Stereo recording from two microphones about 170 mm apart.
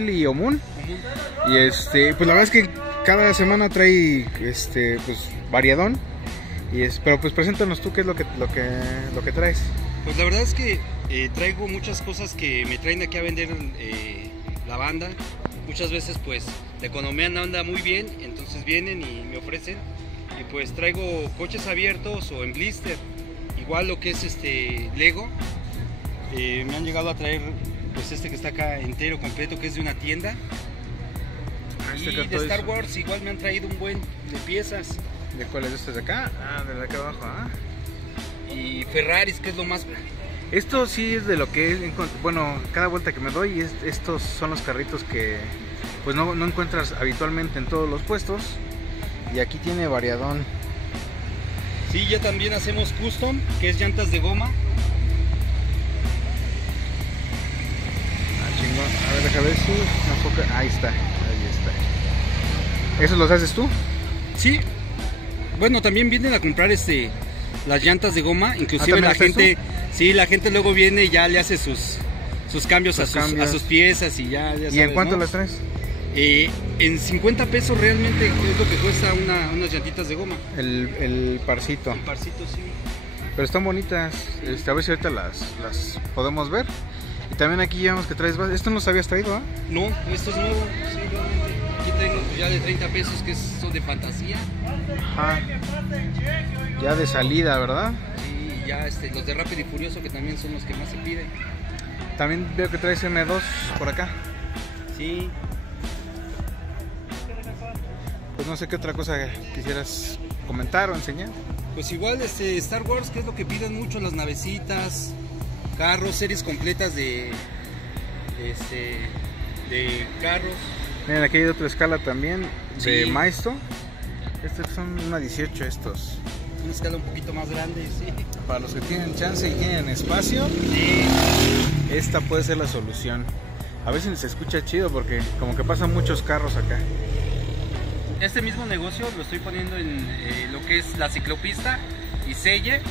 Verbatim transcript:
y Omun. Y este, pues la verdad es que cada semana trae este, pues variadón. Y es, pero pues preséntanos tú qué es lo que, lo que, lo que traes. Pues la verdad es que eh, traigo muchas cosas que me traen aquí a vender eh, la banda. Muchas veces pues la economía no anda muy bien, entonces vienen y me ofrecen. Y pues traigo coches abiertos o en blister. Igual lo que es este Lego. Eh, me han llegado a traer pues este que está acá entero, completo, que es de una tienda. Ah, este y de Star Wars igual me han traído un buen de piezas. ¿De cuáles? ¿Estos de acá? Ah, de acá abajo, ah. Y Ferraris, que es lo más... Esto sí es de lo que es, bueno, cada vuelta que me doy, es, estos son los carritos que pues no, no encuentras habitualmente en todos los puestos. Y aquí tiene variadón. Sí, ya también hacemos custom, que es llantas de goma. Ah, chingón. A ver, déjame ver si enfoca. Ahí está, ahí está. ¿Esos los haces tú? Sí. Bueno, también vienen a comprar este las llantas de goma, inclusive ¿Ah, la gente, tú? Sí, la gente luego viene y ya le hace sus sus cambios, sus a, sus, cambios. a sus piezas y ya, ya sabes, ¿Y en cuánto ¿no? las traes? Eh, en cincuenta pesos realmente es lo que cuesta una, unas llantitas de goma. El, el parcito. El parcito, sí. Pero están bonitas, este, a ver si ahorita las, las podemos ver. Y también aquí ya vemos que traes, ¿esto no los habías traído? ¿eh? No, esto es nuevo, sí, realmente. Aquí tengo ya de treinta pesos, que son de fantasía. Ajá. Ya de salida, ¿verdad? Sí, ya este, los de Rápido y Furioso, que también son los que más se piden. También veo que traes M dos por acá. Sí. Pues no sé qué otra cosa quisieras comentar o enseñar. Pues igual este Star Wars, que es lo que piden mucho, las navecitas, carros, series completas de este de carros. Miren, aquí hay otra escala también de sí. Maisto. Estos son una dieciocho estos. Una escala un poquito más grande, sí. Para los que tienen chance y tienen espacio, sí. Esta puede ser la solución. A veces se escucha chido porque como que pasan muchos carros acá. Este mismo negocio lo estoy poniendo en eh, lo que es la ciclopista y Selle.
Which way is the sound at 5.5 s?
40° left (ahead or behind).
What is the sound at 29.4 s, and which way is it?
Speech, 90° left.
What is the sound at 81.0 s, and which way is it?
Speech, 45° left (ahead or behind).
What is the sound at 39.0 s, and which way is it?
Speech, 90° left.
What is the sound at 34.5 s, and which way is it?
Speech, 90° left.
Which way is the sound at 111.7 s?
90° left.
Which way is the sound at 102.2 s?
20° left (ahead or behind).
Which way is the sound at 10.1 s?
75° left (ahead or behind).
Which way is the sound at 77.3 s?
55° left (ahead or behind).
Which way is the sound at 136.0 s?
5° right (ahead or behind).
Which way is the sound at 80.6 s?
25° left (ahead or behind).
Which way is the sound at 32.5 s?
90° left.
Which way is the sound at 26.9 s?
40° left (ahead or behind).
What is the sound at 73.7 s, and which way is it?
Speech, 90° left.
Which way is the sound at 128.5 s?
20° right (ahead or behind).